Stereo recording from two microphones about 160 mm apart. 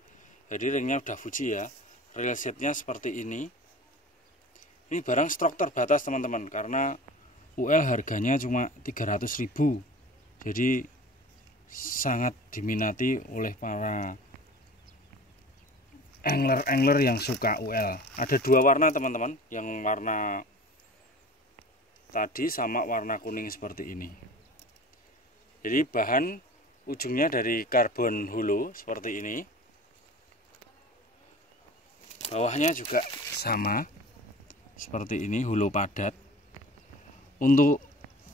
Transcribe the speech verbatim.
Jadi ringnya udah Fuji ya. Rail setnya seperti ini. Ini barang stok terbatas teman-teman, karena U L harganya cuma tiga ratus ribu. Jadi sangat diminati oleh para angler-angler yang suka U L. Ada dua warna teman-teman, yang warna tadi sama warna kuning seperti ini. Jadi bahan ujungnya dari karbon hulu seperti ini. Bawahnya juga sama seperti ini, hulu padat. Untuk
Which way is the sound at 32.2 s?
40° left (ahead or behind).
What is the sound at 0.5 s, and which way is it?
Speech, 50° left (ahead or behind).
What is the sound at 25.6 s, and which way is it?
Speech, 60° left (ahead or behind).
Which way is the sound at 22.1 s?
65° left (ahead or behind).